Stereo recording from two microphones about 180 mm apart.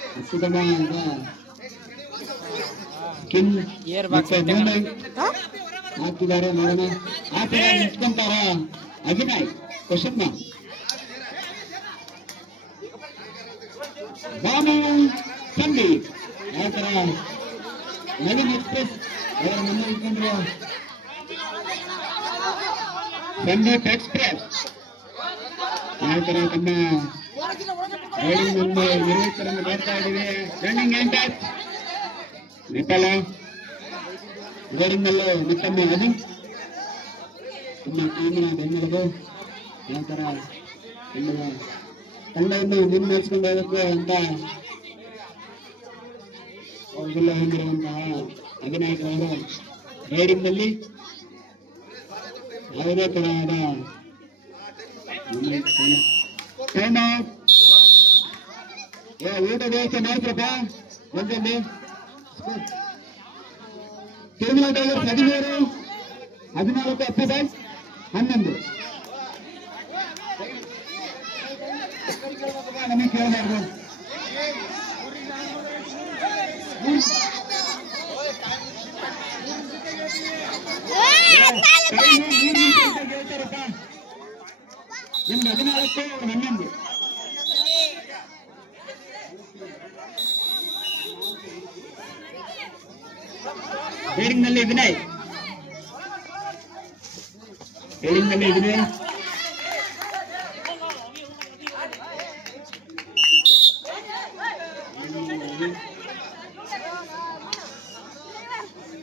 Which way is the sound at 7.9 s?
30° left (ahead or behind).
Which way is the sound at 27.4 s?
35° left (ahead or behind).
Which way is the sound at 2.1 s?
60° left (ahead or behind).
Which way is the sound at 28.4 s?
35° left (ahead or behind).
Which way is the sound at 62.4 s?
45° left (ahead or behind).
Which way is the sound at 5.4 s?
55° left (ahead or behind).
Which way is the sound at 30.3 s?
Centre (ahead or behind).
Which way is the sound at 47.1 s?
35° left (ahead or behind).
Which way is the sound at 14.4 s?
35° left (ahead or behind).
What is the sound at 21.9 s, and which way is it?
Chatter, 20° left (ahead or behind).